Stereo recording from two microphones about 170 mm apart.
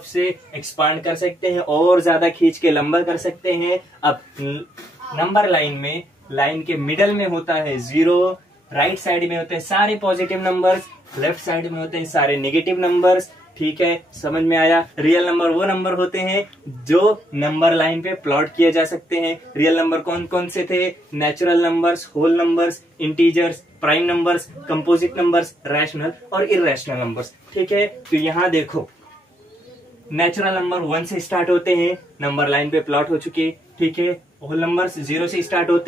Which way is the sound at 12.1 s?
15° left (ahead or behind).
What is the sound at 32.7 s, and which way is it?
Speech, 10° left (ahead or behind).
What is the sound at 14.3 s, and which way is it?
Speech, 15° left (ahead or behind).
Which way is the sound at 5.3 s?
25° left (ahead or behind).